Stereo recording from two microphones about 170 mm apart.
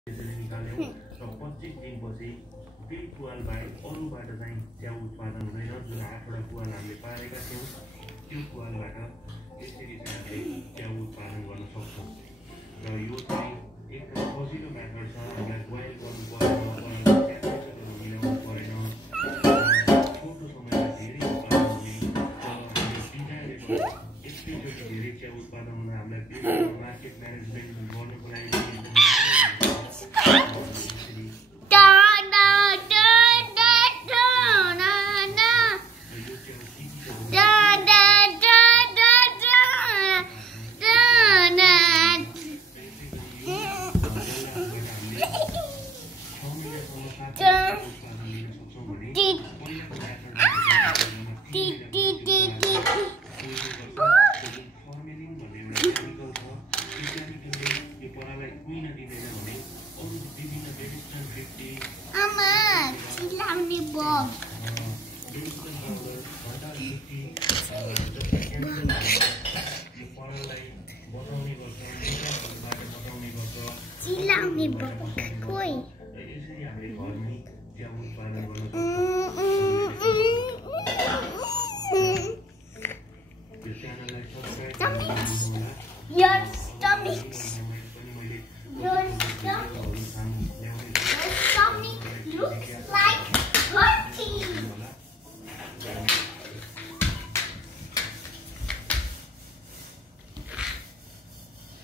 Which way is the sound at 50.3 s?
15° left (ahead or behind).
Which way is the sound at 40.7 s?
Centre (ahead or behind).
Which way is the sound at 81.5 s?
25° left (ahead or behind).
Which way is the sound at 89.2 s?
5° left (ahead or behind).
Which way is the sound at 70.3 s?
70° left (ahead or behind).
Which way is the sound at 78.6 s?
20° left (ahead or behind).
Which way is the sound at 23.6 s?
10° right (ahead or behind).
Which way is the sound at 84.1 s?
10° right (ahead or behind).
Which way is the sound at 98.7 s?
5° left (ahead or behind).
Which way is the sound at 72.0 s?
55° left (ahead or behind).